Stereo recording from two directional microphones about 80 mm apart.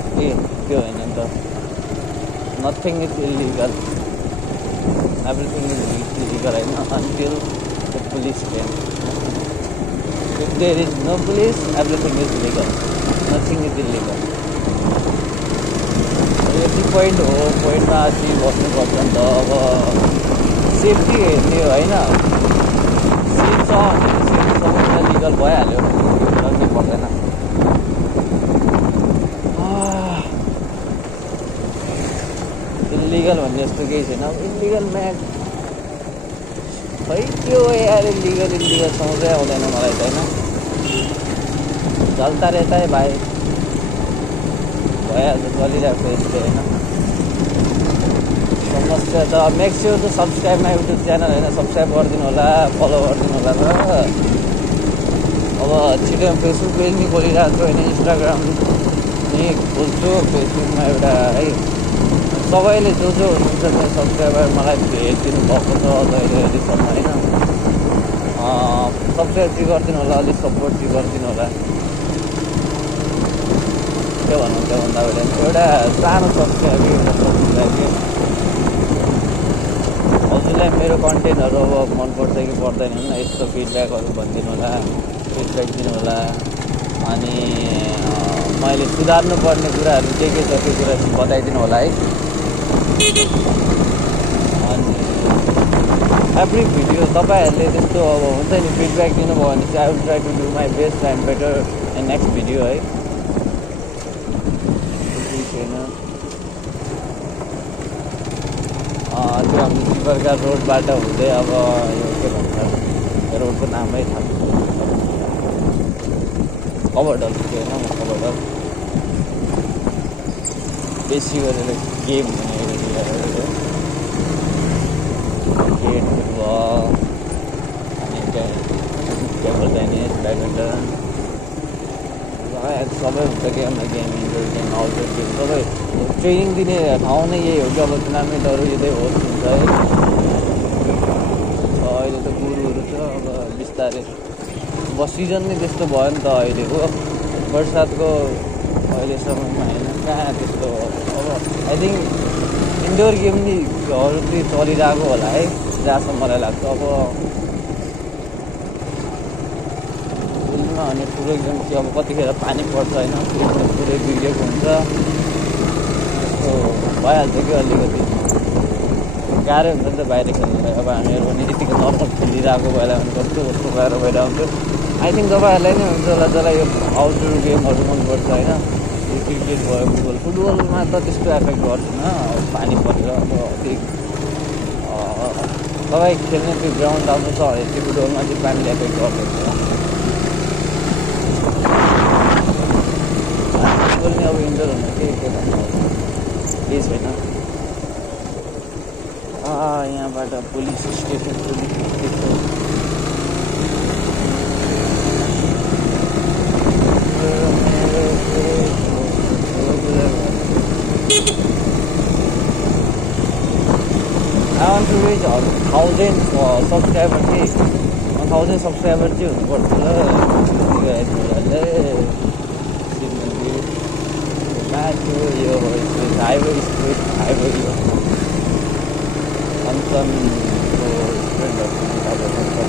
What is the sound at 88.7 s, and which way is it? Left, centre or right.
Speech, right.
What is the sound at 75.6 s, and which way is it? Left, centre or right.
Speech, right.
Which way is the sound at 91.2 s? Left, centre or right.
Right.